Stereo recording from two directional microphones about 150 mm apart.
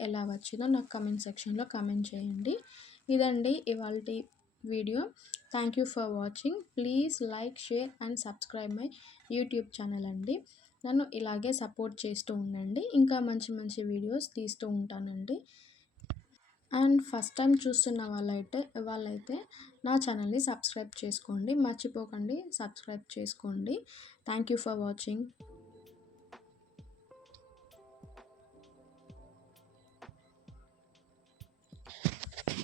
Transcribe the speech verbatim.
ఎలా వచ్చిందో నాకు కమెంట్ సెక్షన్లో కమెంట్ చేయండి. ఇదండి ఇవాల్టి video. Thank you for watching. Please like, share and subscribe my YouTube channel అండి. నన్ను ఇలాగే సపోర్ట్ చేస్తూ ఉండండి. ఇంకా మంచి మంచి వీడియోస్ తీస్తూ ఉంటానండి. అండ్ ఫస్ట్ టైం చూస్తున్న వాళ్ళైతే వాళ్ళైతే నా ఛానల్ని సబ్స్క్రైబ్ చేసుకోండి, మర్చిపోకండి సబ్స్క్రైబ్ చేసుకోండి. Thank you for watching.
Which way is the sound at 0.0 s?
40° left (ahead or behind).